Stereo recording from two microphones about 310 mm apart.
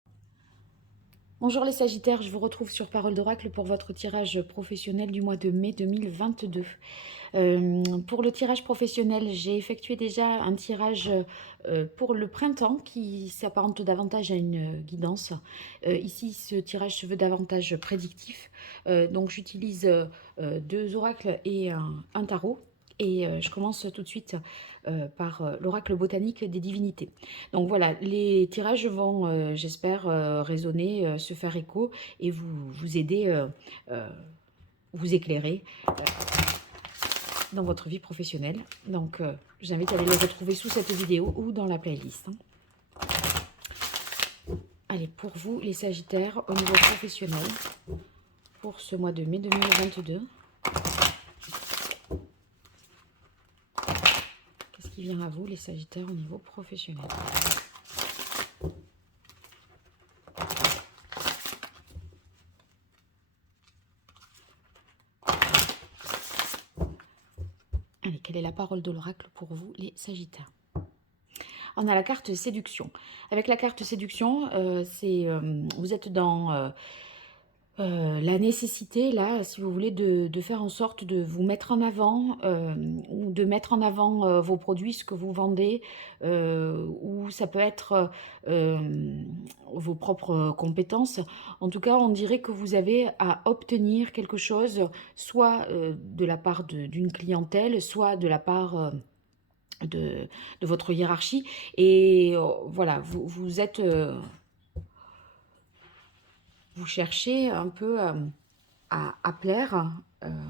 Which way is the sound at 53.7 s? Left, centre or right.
Centre.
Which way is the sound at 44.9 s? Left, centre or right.
Centre.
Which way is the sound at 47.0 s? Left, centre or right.
Centre.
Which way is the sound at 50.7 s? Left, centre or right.
Centre.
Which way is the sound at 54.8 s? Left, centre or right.
Centre.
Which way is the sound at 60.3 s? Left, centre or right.
Centre.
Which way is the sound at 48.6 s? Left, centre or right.
Centre.